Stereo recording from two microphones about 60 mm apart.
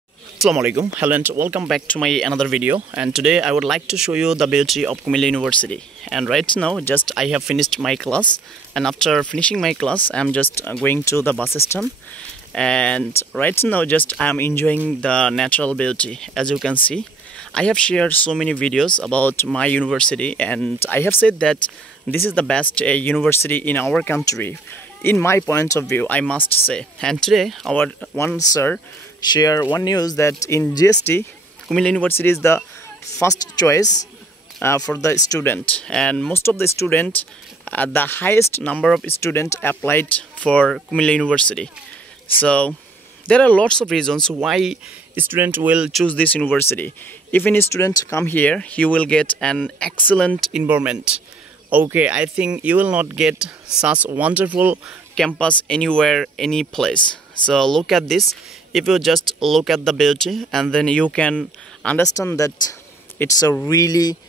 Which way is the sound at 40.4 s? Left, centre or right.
Left.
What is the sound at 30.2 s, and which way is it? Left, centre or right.
Speech, left.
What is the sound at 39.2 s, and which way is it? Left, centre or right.
Speech, left.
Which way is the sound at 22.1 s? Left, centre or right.
Left.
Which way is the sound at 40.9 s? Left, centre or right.
Centre.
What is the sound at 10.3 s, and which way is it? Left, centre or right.
Speech, left.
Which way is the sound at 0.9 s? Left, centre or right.
Right.